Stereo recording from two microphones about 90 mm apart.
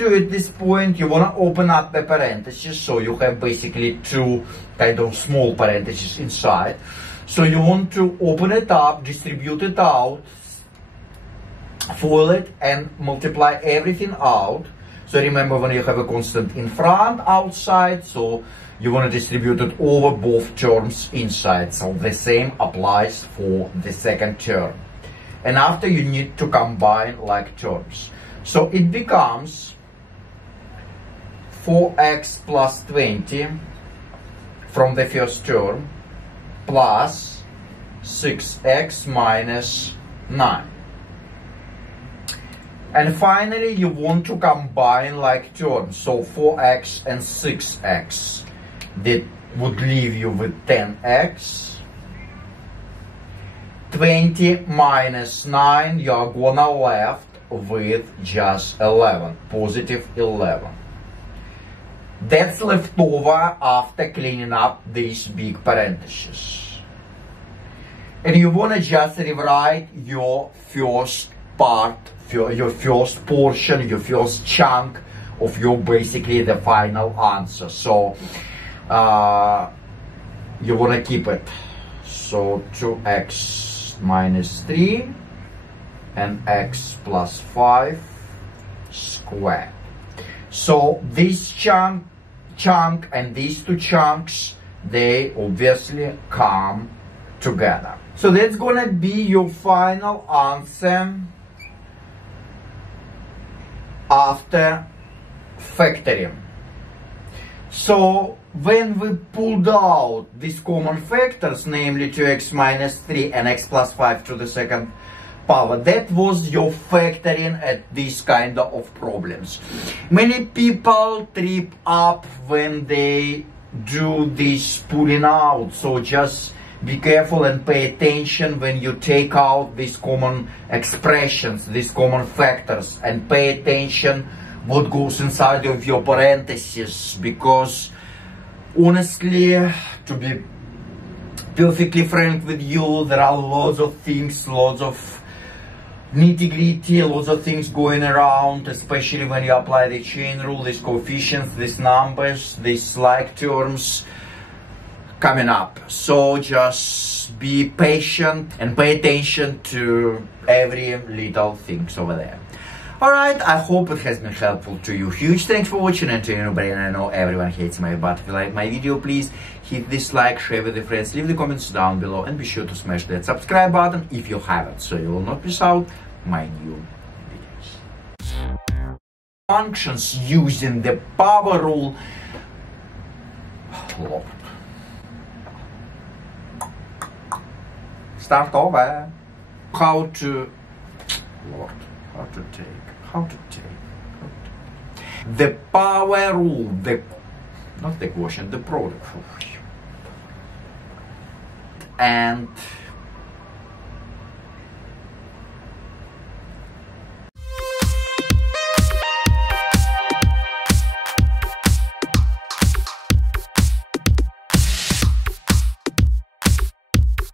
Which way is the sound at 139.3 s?
20° left (ahead or behind).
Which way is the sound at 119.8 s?
20° right (ahead or behind).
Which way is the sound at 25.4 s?
20° left (ahead or behind).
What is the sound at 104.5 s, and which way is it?
Speech, 20° left (ahead or behind).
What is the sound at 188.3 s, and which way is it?
Speech, 20° right (ahead or behind).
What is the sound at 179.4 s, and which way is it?
Speech, 20° right (ahead or behind).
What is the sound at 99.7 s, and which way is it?
Speech, 20° left (ahead or behind).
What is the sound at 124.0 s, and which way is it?
Speech, 20° left (ahead or behind).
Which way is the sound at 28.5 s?
20° left (ahead or behind).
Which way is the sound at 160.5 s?
20° left (ahead or behind).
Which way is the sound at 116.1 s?
20° right (ahead or behind).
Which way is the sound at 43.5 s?
20° left (ahead or behind).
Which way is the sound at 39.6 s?
20° right (ahead or behind).